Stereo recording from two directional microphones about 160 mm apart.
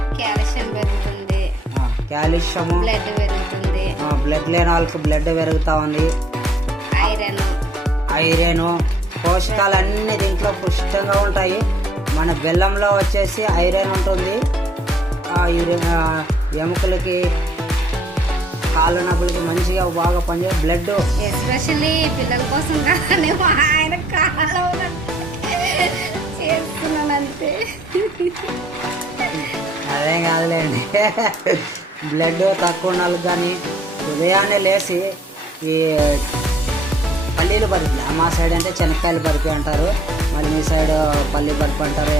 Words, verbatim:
Calcium పెరుగుతుంది, calcium blood పెరుగుతుంది, blood లేని వాళ్ళకి బ్లడ్ పెరుగుతా ఉంది, ఐరన్ ఐరన్ పోషకాలు అన్ని దీంట్లో పుష్టిగా ఉంటాయి. మన బెల్లంలో వచ్చేసి ఐరన్ ఉంటుంది, ఎముకలకి కాళ్ళ నొప్పులకి మంచిగా బాగా పనిచేయ బ్లడ్ ఎస్పెషల్లీ పిల్లల కోసం కానీ ఆయన కాలం చేస్తున్నాను అంతే, అదేం కాదులేండి. బ్లడ్ తక్కువ ఉన్న వాళ్ళకి కానీ ఉదయాన్నే లేచి ఈ పల్లీలు బరిపి, మా సైడ్ అంటే శనక్కాయలు బరిపి అంటారు, మరి మీ సైడ్ పల్లీ బరిపి అంటారు.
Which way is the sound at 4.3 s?
20° right (ahead or behind).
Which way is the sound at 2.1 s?
15° right (ahead or behind).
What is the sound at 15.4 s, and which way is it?
Speech, 20° right (ahead or behind).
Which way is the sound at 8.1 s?
20° right (ahead or behind).